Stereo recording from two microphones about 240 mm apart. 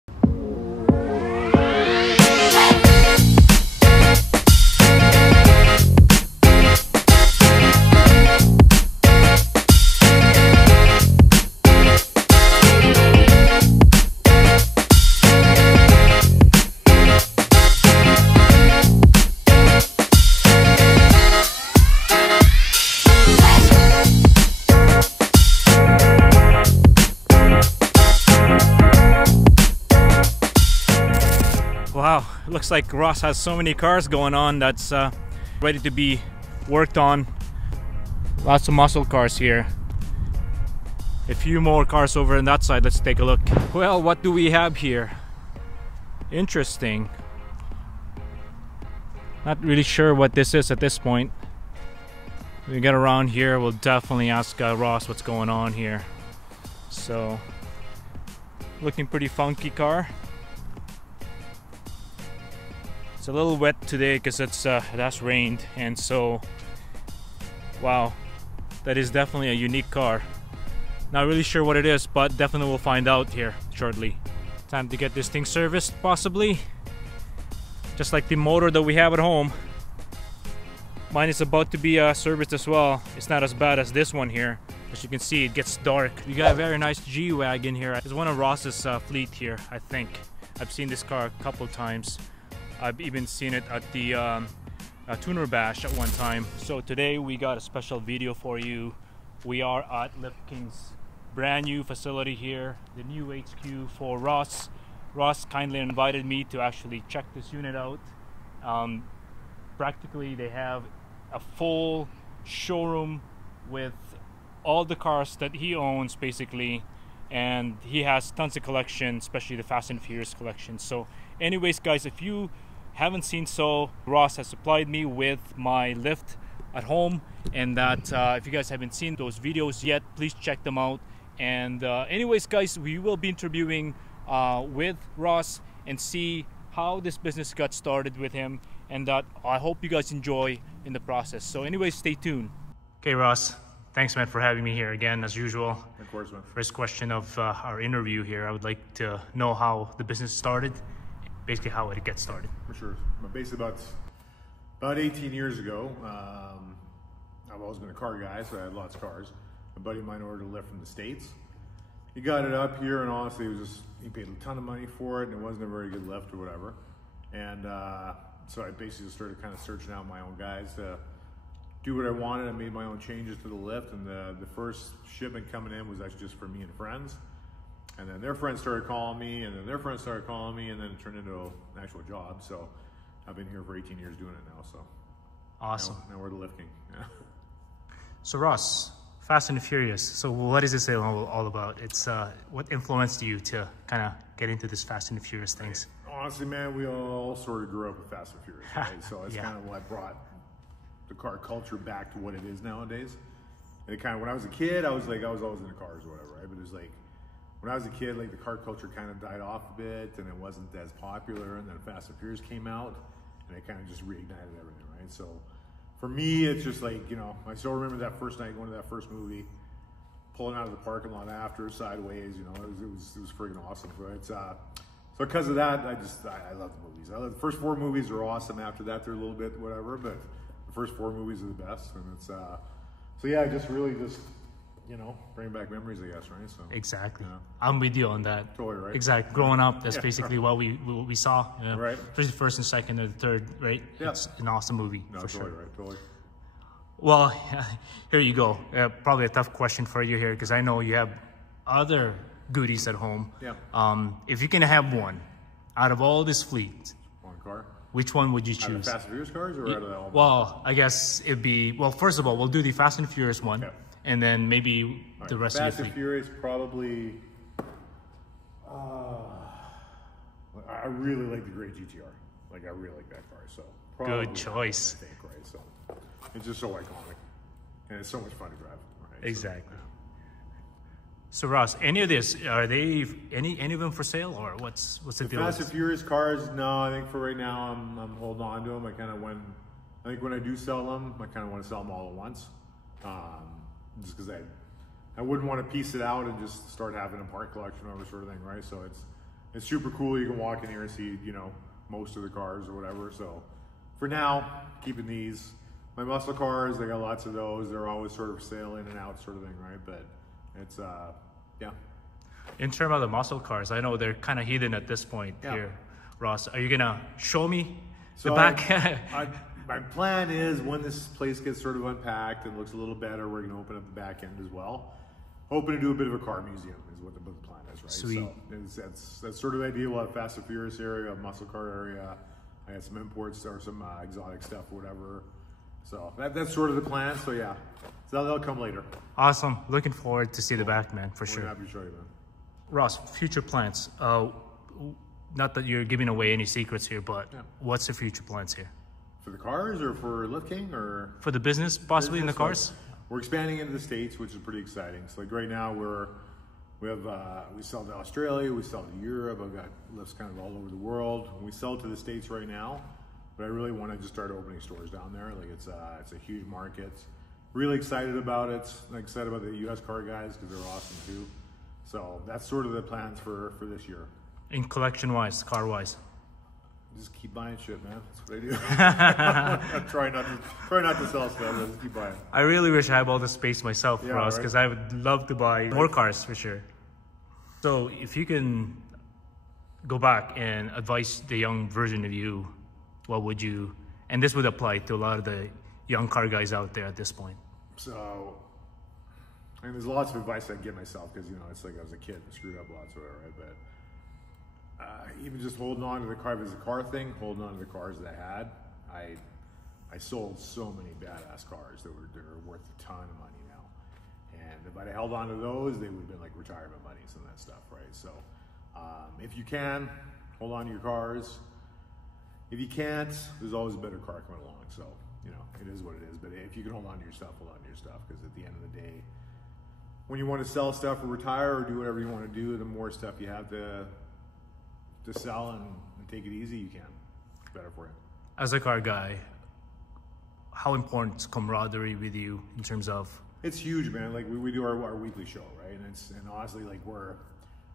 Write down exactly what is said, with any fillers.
Wow, looks like Ross has so many cars going on that's uh, ready to be worked on. Lots of muscle cars here. A few more cars over on that side. Let's take a look. Well, what do we have here? Interesting. Not really sure what this is at this point. When we get around here, we'll definitely ask uh, Ross what's going on here. So, looking pretty funky car. It's a little wet today because it's uh, it has rained, and so wow, that is definitely a unique car. Not really sure what it is, but definitely we'll find out here shortly. Time to get this thing serviced, possibly. Just like the motor that we have at home. Mine is about to be uh, serviced as well. It's not as bad as this one here. As you can see, it gets dark. We got a very nice G-Wagon here. It's one of Ross's uh, fleet here, I think. I've seen this car a couple times. I've even seen it at the um, uh, Tuner Bash at one time. So today we got a special video for you. We are at Lifking's brand new facility here, the new H Q for Ross. Ross kindly invited me to actually check this unit out. Um, practically they have a full showroom with all the cars that he owns basically, and he has tons of collection, especially the Fast and Furious collection. So anyways guys, if you haven't seen so, Ross has supplied me with my lift at home, and that uh, if you guys haven't seen those videos yet, please check them out. And uh, anyways guys, we will be interviewing uh, with Ross and see how this business got started with him, and that I hope you guys enjoy in the process. So anyways, stay tuned. Okay Ross, thanks man for having me here again as usual. Of course man. First question of uh, our interview here, I would like to know how the business started. Basically how it gets started. For sure. Basically about about eighteen years ago, um, I've always been a car guy, so I had lots of cars. A buddy of mine ordered a lift from the States. He got it up here, and honestly, it was just, he paid a ton of money for it, and it wasn't a very good lift or whatever. And uh, so I basically started kind of searching out my own guys to do what I wanted. I made my own changes to the lift, and the, the first shipment coming in was actually just for me and friends. And then their friends started calling me, and then their friends started calling me, and then it turned into an actual job. So I've been here for eighteen years doing it now. So awesome. Now, now we're the Lifking. Yeah. So Ross, Fast and Furious. So what is this all, all about? It's uh, what influenced you to kind of get into this Fast and Furious things? Honestly, man, we all sort of grew up with Fast and Furious, right? So it's yeah. kind of what brought the car culture back to what it is nowadays. And it kind of, when I was a kid, I was like, I was always into cars or whatever, right? But it was like, when I was a kid, like the car culture kind of died off a bit, and it wasn't as popular, and then Fast and Furious came out, and it kind of just reignited everything, right? So for me, it's just like, you know, I still remember that first night going to that first movie, pulling out of the parking lot after, sideways, you know, it was, it was, it was friggin' awesome. So it's, uh, so because of that, I just, I, I love the movies. I love, the first four movies are awesome. After that, they're a little bit whatever, but the first four movies are the best, and it's, uh, so yeah, I just really just, you know, bring back memories, I guess, right? So exactly, yeah. I'm with you on that. Totally right. Exactly. Growing up, that's yeah, basically right. what we what we saw. You know? Right. First, first and second, or the third, right? Yeah. It's an awesome movie. No, for totally sure. right. Totally. Well, here you go. Uh, probably a tough question for you here, because I know you have other goodies at home. Yeah. Um, if you can have one out of all this fleet, one car. Which one would you choose? Out of the Fast and Furious cars, or out of the all? Well, I guess it'd be. Well, first of all, we'll do the Fast and Furious one. Okay. And then maybe right. the rest Fast of your Fast and Furious, probably. Uh, I really like the Great G T R. Like I really like that car. So good choice. I think, right? So it's just so iconic, and it's so much fun to drive. Right? Exactly. So, yeah. So Ross, any of this are they any any of them for sale, or what's what's the, the deal? Fast and Furious cars? No, I think for right now I'm I'm holding on to them. I kind of when I think when I do sell them, I kind of want to sell them all at once. Um, Just because I, I wouldn't want to piece it out and just start having a part collection or sort of thing, right? So it's it's super cool. You can walk in here and see, you know, most of the cars or whatever. So for now, keeping these. My muscle cars, I got lots of those. They're always sort of sale in and out sort of thing, right? But it's, uh, yeah. In terms of the muscle cars, I know they're kind of hidden at this point yeah. here. Ross, are you going to show me so the back? I, I, My plan is when this place gets sort of unpacked and looks a little better, we're going to open up the back end as well. Hoping to do a bit of a car museum is what the, what the plan is, right? Sweet. So it's, that's, that's sort of the idea. We'll have Fast and Furious area, a muscle car area. I got some imports or some uh, exotic stuff or whatever. So that, that's sort of the plan. So yeah, so that'll come later. Awesome. Looking forward to see the back, man, for sure. We're happy to show you, man. Ross, future plans. Uh, not that you're giving away any secrets here, but yeah. what's the future plans here? For the cars or for Lift King or? For the business, possibly business, in the cars? So we're expanding into the States, which is pretty exciting. So like right now we're, we have, uh, we sell to Australia, we sell to Europe, I've got lifts kind of all over the world. We sell to the States right now, but I really want to just start opening stores down there. Like it's a, it's a huge market. Really excited about it. Like excited about the U S car guys because they're awesome too. So that's sort of the plans for, for this year. In collection wise, car wise? Just keep buying shit, man. That's what I do. try not to try not to sell stuff. Just keep buying. I really wish I had all the space myself, yeah, Ross, because right? I would love to buy more cars for sure. So if you can go back and advise the young version of you, what would you? And this would apply to a lot of the young car guys out there at this point. So, I mean, there's lots of advice I'd give myself because you know it's like I was a kid and screwed up lots, whatever, right? But. Uh, even just holding on to the car, if it's a car thing, holding on to the cars that I had, I I sold so many badass cars that were, that were worth a ton of money now. And if I'd held on to those, they would have been like retirement monies and that stuff, right? So um, if you can, hold on to your cars. If you can't, there's always a better car coming along. So, you know, it is what it is. But if you can hold on to your stuff, hold on to your stuff. Because at the end of the day, when you want to sell stuff or retire or do whatever you want to do, the more stuff you have to to sell and, and take it easy, you can. It's better for you. As a car guy, how important is camaraderie with you in terms of? It's huge, man. Like we, we do our, our weekly show, right? And it's and honestly, like we're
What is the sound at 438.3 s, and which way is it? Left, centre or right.
Speech, centre.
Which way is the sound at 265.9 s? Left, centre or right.
Centre.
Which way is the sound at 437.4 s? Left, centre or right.
Centre.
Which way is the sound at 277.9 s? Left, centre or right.
Centre.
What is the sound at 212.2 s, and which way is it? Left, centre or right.
A man's voice, centre.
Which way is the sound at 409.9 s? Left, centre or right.
Centre.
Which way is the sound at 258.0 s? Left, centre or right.
Centre.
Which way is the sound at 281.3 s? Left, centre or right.
Centre.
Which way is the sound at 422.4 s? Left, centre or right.
Centre.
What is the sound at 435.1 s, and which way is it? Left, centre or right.
Speech, centre.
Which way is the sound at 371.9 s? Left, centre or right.
Centre.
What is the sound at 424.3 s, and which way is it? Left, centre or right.
Speech, centre.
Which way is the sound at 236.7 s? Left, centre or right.
Centre.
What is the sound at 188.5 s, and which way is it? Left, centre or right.
A man's voice, centre.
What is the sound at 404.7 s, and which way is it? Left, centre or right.
A man's voice, centre.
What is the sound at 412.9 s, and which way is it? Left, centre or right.
A man's voice, centre.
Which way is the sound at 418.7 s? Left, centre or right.
Centre.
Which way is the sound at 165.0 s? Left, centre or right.
Centre.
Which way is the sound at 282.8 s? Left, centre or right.
Centre.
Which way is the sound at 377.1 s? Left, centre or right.
Centre.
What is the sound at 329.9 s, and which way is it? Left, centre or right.
A man's voice, centre.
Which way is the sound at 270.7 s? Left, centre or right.
Centre.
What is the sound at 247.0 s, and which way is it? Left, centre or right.
A man's voice, centre.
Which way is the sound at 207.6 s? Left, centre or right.
Centre.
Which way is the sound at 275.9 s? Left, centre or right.
Centre.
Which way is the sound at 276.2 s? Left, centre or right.
Centre.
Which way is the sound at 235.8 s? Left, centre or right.
Centre.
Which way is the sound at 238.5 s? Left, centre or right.
Centre.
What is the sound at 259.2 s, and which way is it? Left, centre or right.
Speech, centre.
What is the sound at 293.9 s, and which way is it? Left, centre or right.
A man's voice, centre.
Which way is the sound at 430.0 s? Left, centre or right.
Centre.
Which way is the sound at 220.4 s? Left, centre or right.
Centre.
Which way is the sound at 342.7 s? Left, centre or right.
Centre.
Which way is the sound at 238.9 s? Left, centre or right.
Centre.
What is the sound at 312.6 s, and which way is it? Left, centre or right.
A man's voice, centre.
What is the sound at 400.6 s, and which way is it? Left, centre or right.
A man's voice, centre.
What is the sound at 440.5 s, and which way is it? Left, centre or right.
Speech, centre.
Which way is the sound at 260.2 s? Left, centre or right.
Left.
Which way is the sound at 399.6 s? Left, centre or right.
Centre.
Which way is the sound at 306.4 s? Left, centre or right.
Centre.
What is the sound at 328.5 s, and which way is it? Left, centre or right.
A man's voice, centre.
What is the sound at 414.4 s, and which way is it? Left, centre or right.
A man's voice, centre.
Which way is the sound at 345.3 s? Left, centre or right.
Centre.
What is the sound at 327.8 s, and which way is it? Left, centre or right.
A man's voice, centre.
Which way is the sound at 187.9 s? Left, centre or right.
Centre.